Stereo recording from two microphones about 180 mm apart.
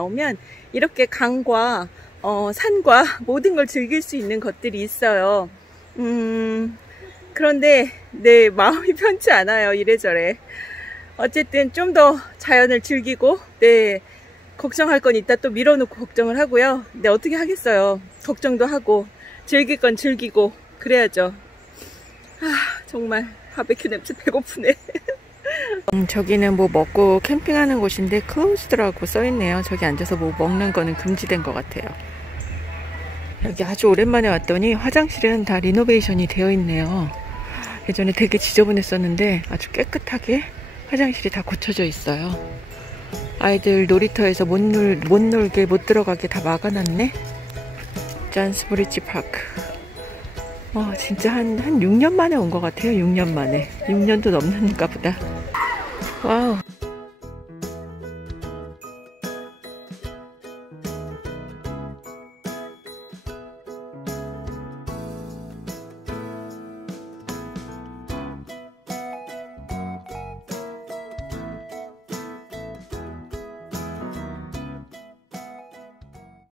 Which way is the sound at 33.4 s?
5° left (ahead or behind).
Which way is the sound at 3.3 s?
5° left (ahead or behind).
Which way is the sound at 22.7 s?
15° left (ahead or behind).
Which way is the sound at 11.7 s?
5° left (ahead or behind).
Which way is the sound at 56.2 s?
5° right (ahead or behind).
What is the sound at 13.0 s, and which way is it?
Speech, 15° left (ahead or behind).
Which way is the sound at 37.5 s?
10° left (ahead or behind).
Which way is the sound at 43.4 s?
20° left (ahead or behind).